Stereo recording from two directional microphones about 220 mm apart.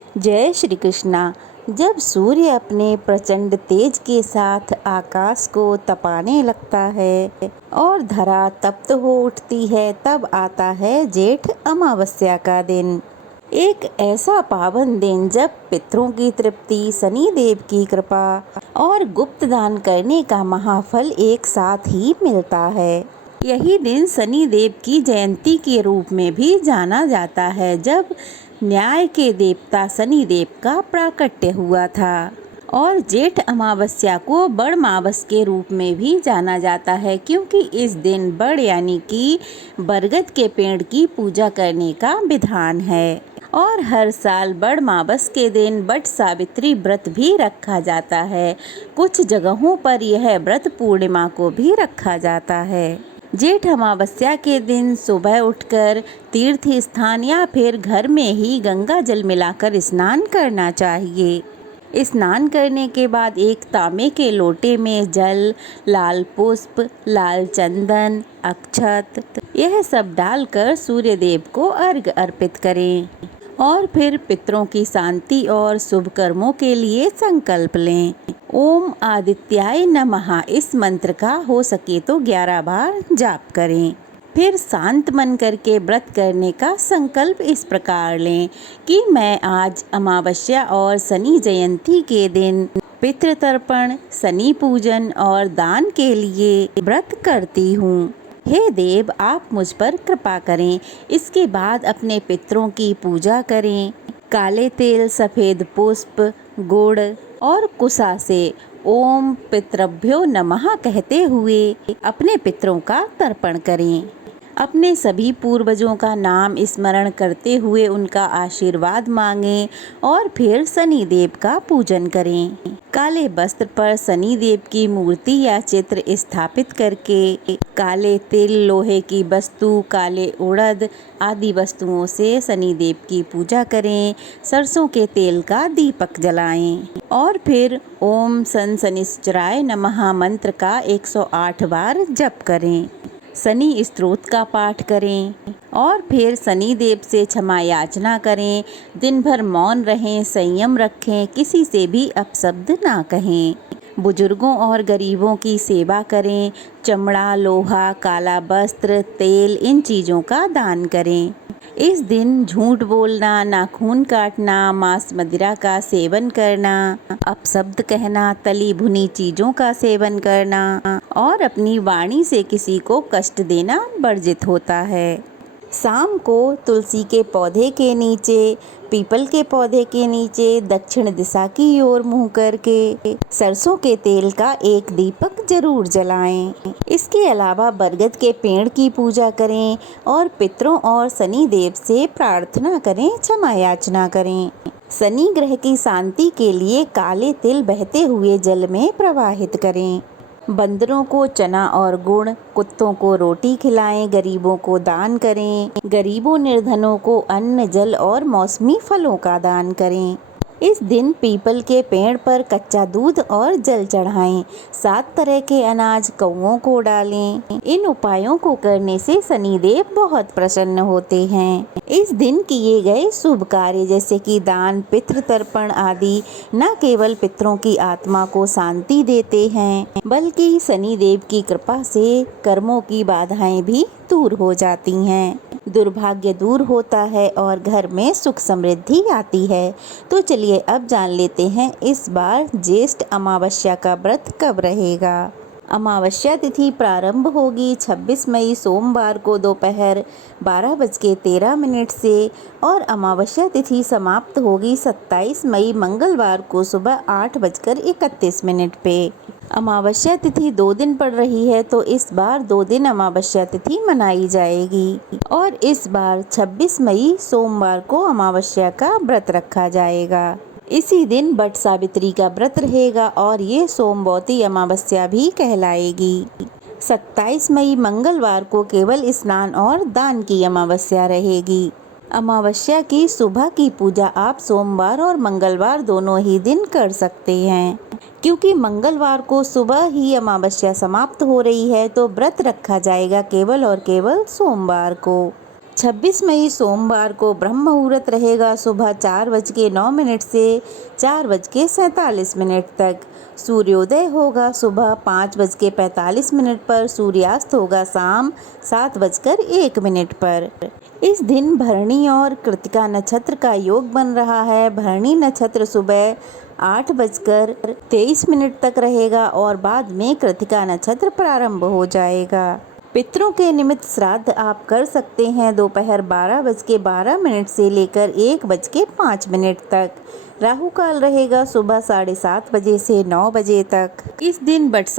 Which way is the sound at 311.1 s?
30° right (ahead or behind).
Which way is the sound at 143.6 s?
30° right (ahead or behind).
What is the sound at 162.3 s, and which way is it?
A woman's voice, 20° right (ahead or behind).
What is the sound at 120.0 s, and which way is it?
A woman's voice, 30° right (ahead or behind).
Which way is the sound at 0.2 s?
35° right (ahead or behind).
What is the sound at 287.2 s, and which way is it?
A woman's voice, 40° right (ahead or behind).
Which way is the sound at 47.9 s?
25° right (ahead or behind).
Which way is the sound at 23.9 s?
30° right (ahead or behind).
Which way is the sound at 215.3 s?
30° right (ahead or behind).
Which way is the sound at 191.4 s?
30° right (ahead or behind).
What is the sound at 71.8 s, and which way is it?
A woman's voice, 30° right (ahead or behind).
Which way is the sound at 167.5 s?
35° right (ahead or behind).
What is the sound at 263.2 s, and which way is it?
A woman's voice, 30° right (ahead or behind).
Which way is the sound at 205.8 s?
35° right (ahead or behind).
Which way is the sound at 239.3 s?
35° right (ahead or behind).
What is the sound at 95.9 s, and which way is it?
Speech, 35° right (ahead or behind).